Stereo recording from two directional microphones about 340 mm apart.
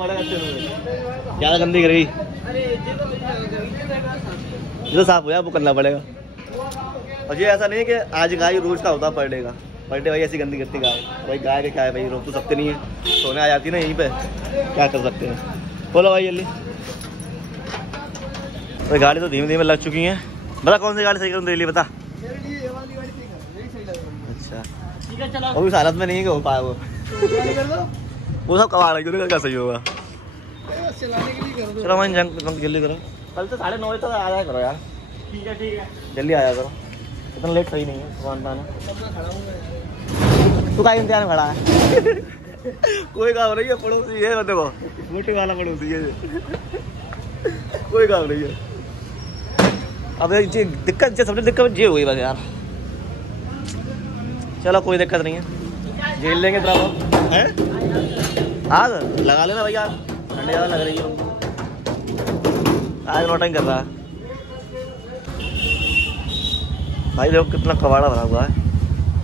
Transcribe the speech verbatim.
ज्यादा गंदी गिर गई, जो साफ हुआ वो करना पड़ेगा। और ये ऐसा नहीं है कि आज गाय रोज का होता पर डे का, पर डे भाई ऐसी गंदी गिरती गाय। भाई गाय के क्या है भाई, रोज तो सकते नहीं है, सोने आ जाती ना यहीं पे, क्या कर सकते हैं। बोलो भाई जल्दी। भाई गाड़ी तो धीमे धीमे लग चुकी है। बता कौन सी गाड़ी सही करूँ तेरे लिए, बता। अच्छा वो भी हालत में नहीं है कि हो पाए वो वो सब कमा रही, क्या सही होगा। चलो मैं जल्दी करो, कल से साढ़े नौ बजे तक आ जाया करो यार। ठीक है ठीक है, जल्दी आया करो, इतना लेट सही नहीं है। दुकान पाना तू का इंतजार में खड़ा है कोई काम नहीं है, पड़ोसी है देखो, मोटे वाला पड़ोसी है कोई काम नहीं है। अब ये दिक्कत सबसे दिक्कत ये हुई बस यार। चलो कोई दिक्कत नहीं है, झेल लेंगे थोड़ा बहुत है। हाँ लगा लेना भैया, ठंडी ज़्यादा लग रही है, आज नोटिंग कर रहा है भाई। देखो कितना कबाड़ा भरा हुआ है।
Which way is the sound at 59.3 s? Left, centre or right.
Left.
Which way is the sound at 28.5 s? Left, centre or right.
Centre.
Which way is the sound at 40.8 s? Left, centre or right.
Centre.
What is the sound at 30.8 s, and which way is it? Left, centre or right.
Music, centre.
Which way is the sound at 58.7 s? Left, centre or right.
Centre.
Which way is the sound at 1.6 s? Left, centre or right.
Centre.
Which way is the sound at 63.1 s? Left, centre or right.
Centre.